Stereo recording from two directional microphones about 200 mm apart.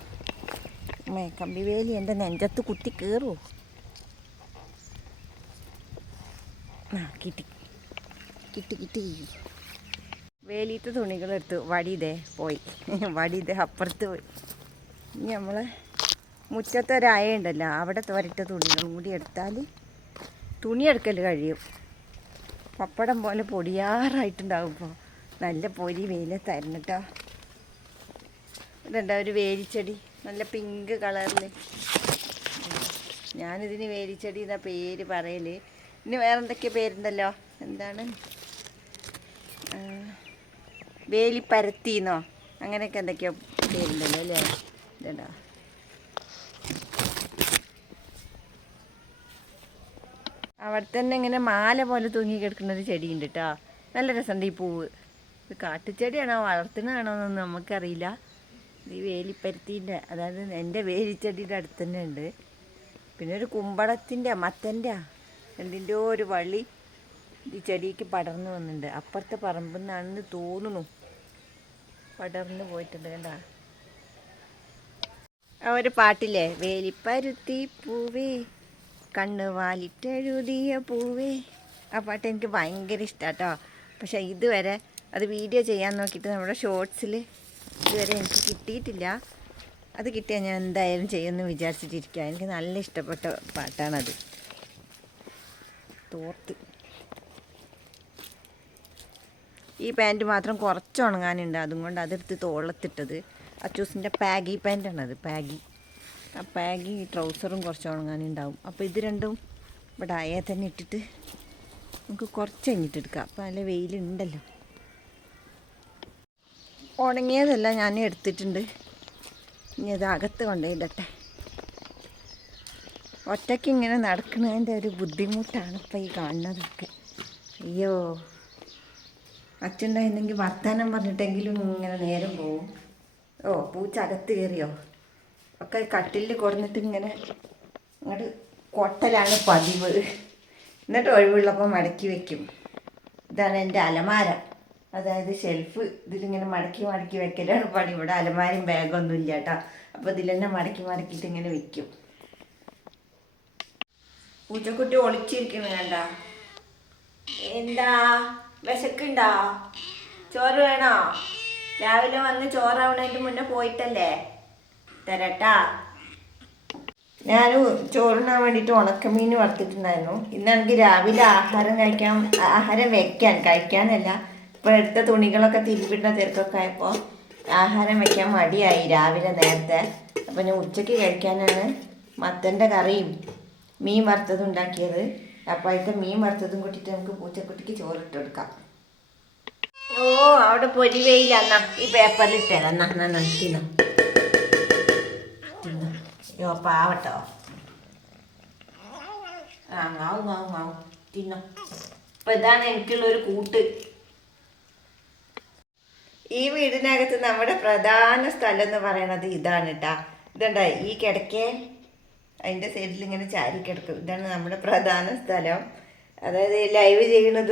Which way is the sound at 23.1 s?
15° right (ahead or behind).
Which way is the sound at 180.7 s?
20° right (ahead or behind).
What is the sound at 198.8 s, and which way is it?
Cat, 10° left (ahead or behind).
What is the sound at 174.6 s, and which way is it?
Speech, 15° right (ahead or behind).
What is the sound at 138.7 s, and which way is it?
A woman's voice, 15° right (ahead or behind).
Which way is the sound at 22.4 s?
10° right (ahead or behind).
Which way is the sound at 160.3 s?
10° right (ahead or behind).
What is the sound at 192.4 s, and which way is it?
Speech, 15° right (ahead or behind).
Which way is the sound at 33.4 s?
Centre (ahead or behind).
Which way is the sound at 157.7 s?
10° right (ahead or behind).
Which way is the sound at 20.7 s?
5° right (ahead or behind).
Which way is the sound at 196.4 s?
15° right (ahead or behind).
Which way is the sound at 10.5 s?
5° right (ahead or behind).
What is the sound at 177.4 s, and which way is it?
Speech, 25° right (ahead or behind).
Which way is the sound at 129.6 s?
5° right (ahead or behind).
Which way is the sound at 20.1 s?
15° right (ahead or behind).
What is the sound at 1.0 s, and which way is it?
Speech, 15° right (ahead or behind).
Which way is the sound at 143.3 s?
Centre (ahead or behind).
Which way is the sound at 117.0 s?
5° left (ahead or behind).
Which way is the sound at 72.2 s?
10° right (ahead or behind).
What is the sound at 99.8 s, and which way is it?
Speech, 5° left (ahead or behind).